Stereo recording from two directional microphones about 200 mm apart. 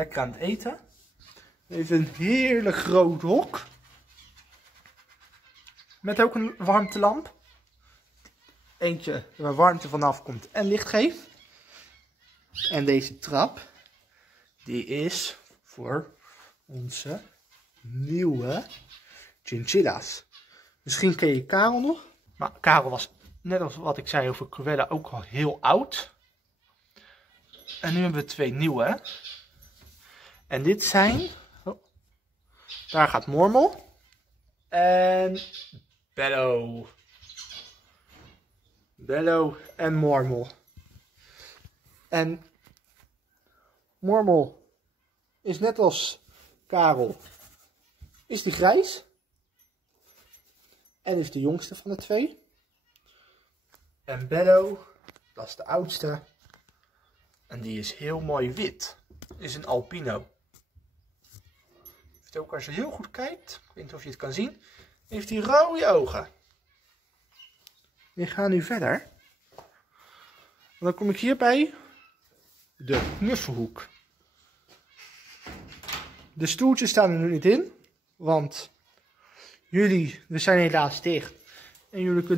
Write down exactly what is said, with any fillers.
Lekker aan het eten. Even een heerlijk groot hok. Met ook een warmtelamp. Eentje waar warmte vanaf komt en licht geeft. En deze trap. Die is voor onze nieuwe chinchilla's. Misschien ken je Karel nog. Maar Karel was, net als wat ik zei over Cruella, ook al heel oud. En nu hebben we twee nieuwe. En dit zijn... Oh, daar gaat Mormel. En Bello. Bello en Mormel. En Mormel is net als Karel. Is die grijs. En is de jongste van de twee. En Bello, dat is de oudste. En die is heel mooi wit. Is een albino. Heeft ook, als je heel goed kijkt, ik weet niet of je het kan zien, heeft hij rode ogen. We gaan nu verder. En dan kom ik hier bij de knuffelhoek. De stoeltjes staan er nu niet in, want jullie, we zijn helaas dicht. En jullie kunnen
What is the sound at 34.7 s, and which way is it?
Speech, 5° left (ahead or behind).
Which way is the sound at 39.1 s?
5° left (ahead or behind).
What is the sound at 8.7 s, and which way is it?
Speech, 25° left (ahead or behind).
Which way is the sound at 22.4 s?
5° left (ahead or behind).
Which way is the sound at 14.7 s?
Centre (ahead or behind).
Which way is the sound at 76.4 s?
5° right (ahead or behind).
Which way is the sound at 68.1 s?
20° left (ahead or behind).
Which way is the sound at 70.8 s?
Centre (ahead or behind).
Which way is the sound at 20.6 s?
15° left (ahead or behind).